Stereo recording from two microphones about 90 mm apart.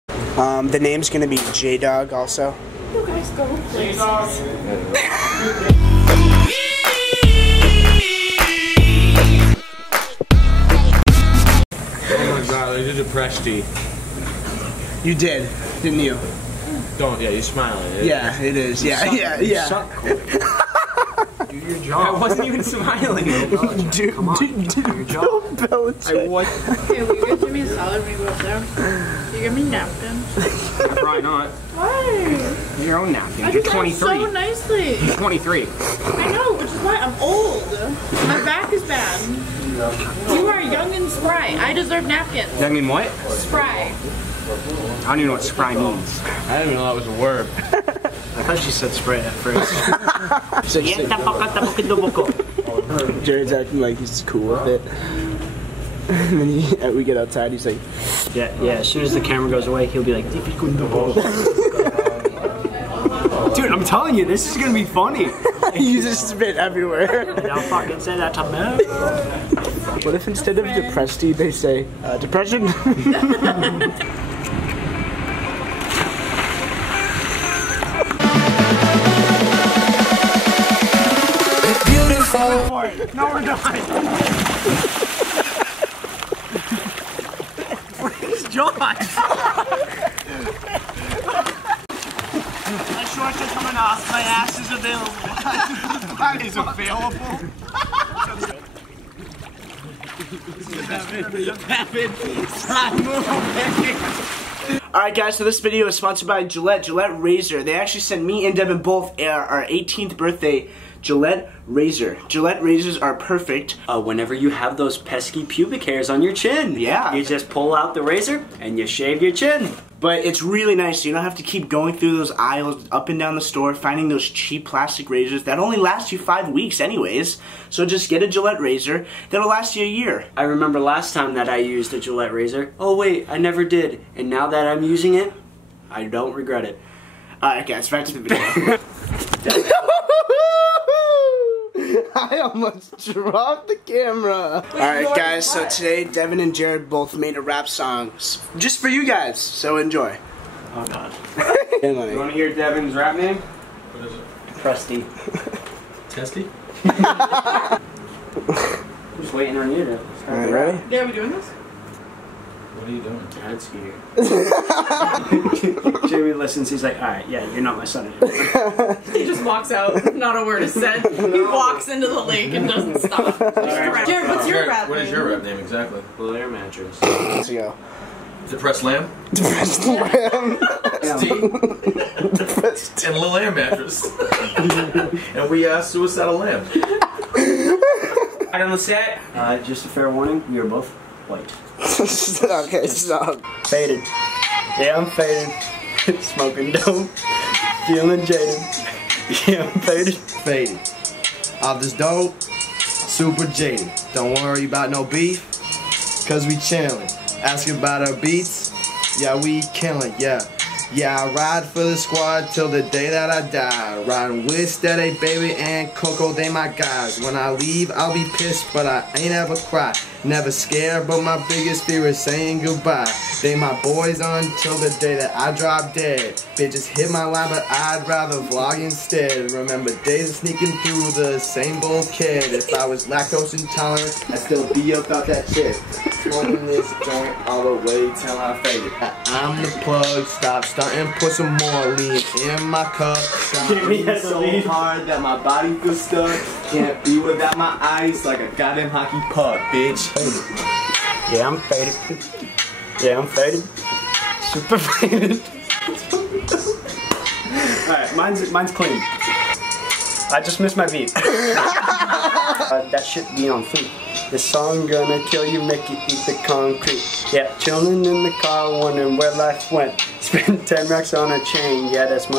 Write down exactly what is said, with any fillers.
Um, the name's gonna be J-Dog also. You guys go with J-Dog. Oh my god, I did a Presti. You did, didn't you? Don't, yeah, you're smiling. It yeah, is. It is. Yeah, suck, yeah, yeah. Suck, cool. Do your job. I wasn't even smiling. Dude, come on. Dude, do your job. Bill, I was. Hey, will you guys do me a solid when you go up there? You give me napkins? Probably not. Why? Your own napkins. I you're twenty-three. So nicely. You're twenty-three. I know, which is why I'm old. My back is bad. You are young and spry. I deserve napkins. Young and what? Spry. I don't even know what spry means. I didn't even know that was a word. I thought she said spray at first. Jared's acting like he's cool with it. And then he, we get outside, he's like... Yeah, yeah, as soon as the camera goes away, he'll be like... Dude, I'm telling you, this is gonna be funny. You just spit everywhere. Don't fucking say that to me. What if instead of depressed, they say, uh, depression? No, we're not. Where's Josh? My shorts are coming off. My ass is available. That is available. Alright guys, so this video is sponsored by Gillette, Gillette Razor. They actually sent me and Devin both our, our eighteenth birthday Gillette Razor. Gillette Razors are perfect. Uh, whenever you have those pesky pubic hairs on your chin. Yeah. You just pull out the razor and you shave your chin. But it's really nice, so you don't have to keep going through those aisles up and down the store, finding those cheap plastic razors that only last you five weeks anyways. So just get a Gillette razor that'll last you a year. I remember last time that I used a Gillette razor. Oh wait, I never did. And now that I'm using it, I don't regret it. Alright guys, back to the video. I almost dropped the camera. Alright guys, so today Devin and Jared both made a rap song just for you guys, so enjoy. Oh god. You want to hear Devin's rap name? What is it? Presti. Testy? I'm just waiting on you to start. Alright, ready? Yeah, are we doing this? What are you doing? Dad's here. Jamie listens, he's like, alright, yeah, you're not my son anymore. He just walks out, not a word is said. No. He walks into the lake and doesn't stop. Right. Jared, what's your Jared, rap what name? What is your rap name exactly? Blair Mattress. Let's go. Depressed Lamb? Depressed Lamb. Steve. Depressed. And Lil Air Mattress. And we uh, Suicidal Lamb. Right on the set, uh, just a fair warning, we are both white. Okay, stop. Faded. Yeah, I'm faded. Smoking dope. Feeling jaded. Yeah, I'm faded. Faded. Off this dope. Super jaded. Don't worry about no beef. Cause we chillin'. Ask about our beats. Yeah, we killin', yeah. Yeah, I ride for the squad till the day that I die. Riding with Steady Baby and Coco, they my guys. When I leave, I'll be pissed, but I ain't ever cry. Never scared, but my biggest fear is saying goodbye. They my boys until the day that I drop dead. Bitches hit my line, but I'd rather vlog instead. Remember days of sneaking through the same bulkhead. If I was lactose intolerant, I'd still be about that shit. Smoking this joint all the way till I fade it. I'm the plug, stop starting, put some more lean in my cup. Got me so leave. hard that my body feels stuck. Can't be without my ice like a goddamn hockey puck, bitch. Yeah, I'm faded. Yeah, I'm faded. Super faded. Alright, mine's, mine's clean. I just missed my beat. uh, that shit be on fleek. This song gonna kill you, make you eat the concrete. Yeah, chillin' in the car, wondering where life went. Spent ten racks on a chain, yeah, that's my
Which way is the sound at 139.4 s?
15° left (ahead or behind).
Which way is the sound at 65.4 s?
25° right (ahead or behind).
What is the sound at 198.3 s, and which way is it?
Speech, 20° left (ahead or behind).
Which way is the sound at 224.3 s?
30° right (ahead or behind).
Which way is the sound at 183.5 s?
10° right (ahead or behind).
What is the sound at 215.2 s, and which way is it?
Speech, 20° right (ahead or behind).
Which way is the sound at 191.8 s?
5° left (ahead or behind).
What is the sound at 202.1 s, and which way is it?
Cat, 25° right (ahead or behind).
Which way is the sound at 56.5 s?
75° right (ahead or behind).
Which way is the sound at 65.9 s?
10° right (ahead or behind).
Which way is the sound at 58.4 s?
20° right (ahead or behind).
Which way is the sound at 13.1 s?
25° left (ahead or behind).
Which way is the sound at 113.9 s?
Centre (ahead or behind).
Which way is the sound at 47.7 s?
65° right (ahead or behind).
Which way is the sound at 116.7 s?
15° right (ahead or behind).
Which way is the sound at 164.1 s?
25° right (ahead or behind).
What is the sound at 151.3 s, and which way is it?
Dog, 20° left (ahead or behind).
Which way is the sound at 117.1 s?
5° left (ahead or behind).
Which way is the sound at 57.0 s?
55° right (ahead or behind).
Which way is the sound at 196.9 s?
20° left (ahead or behind).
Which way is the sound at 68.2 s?
Centre (ahead or behind).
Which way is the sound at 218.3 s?
30° right (ahead or behind).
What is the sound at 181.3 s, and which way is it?
Speech, 20° right (ahead or behind).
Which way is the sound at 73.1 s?
30° right (ahead or behind).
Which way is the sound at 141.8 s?
55° left (ahead or behind).